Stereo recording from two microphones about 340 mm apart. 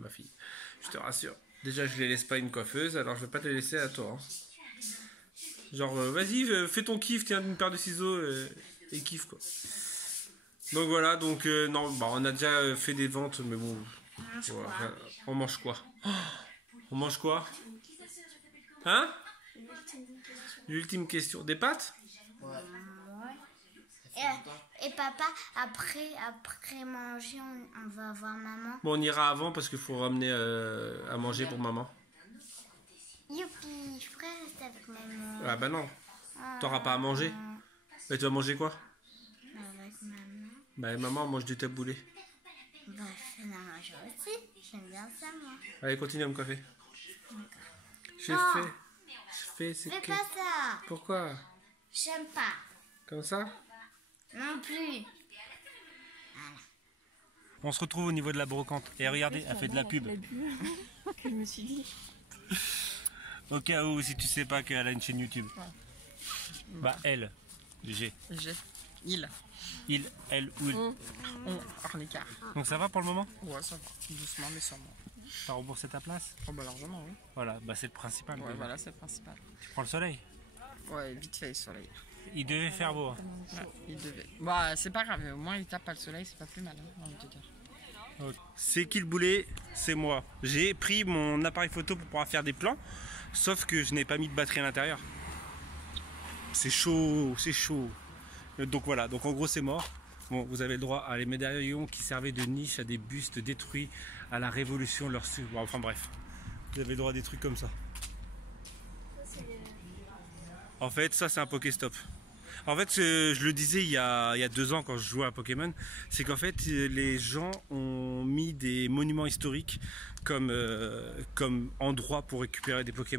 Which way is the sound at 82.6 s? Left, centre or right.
Right.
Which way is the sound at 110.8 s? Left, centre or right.
Centre.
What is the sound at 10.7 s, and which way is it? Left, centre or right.
Speech, centre.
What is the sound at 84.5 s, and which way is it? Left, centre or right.
Speech, centre.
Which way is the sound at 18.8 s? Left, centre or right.
Centre.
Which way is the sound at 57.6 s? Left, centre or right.
Centre.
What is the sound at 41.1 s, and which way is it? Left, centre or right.
A child's voice, centre.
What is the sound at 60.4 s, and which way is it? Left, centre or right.
Speech, right.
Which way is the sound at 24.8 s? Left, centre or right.
Centre.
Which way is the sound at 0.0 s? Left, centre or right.
Centre.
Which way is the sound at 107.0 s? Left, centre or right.
Centre.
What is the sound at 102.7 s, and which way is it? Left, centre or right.
Speech, centre.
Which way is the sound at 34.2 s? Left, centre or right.
Centre.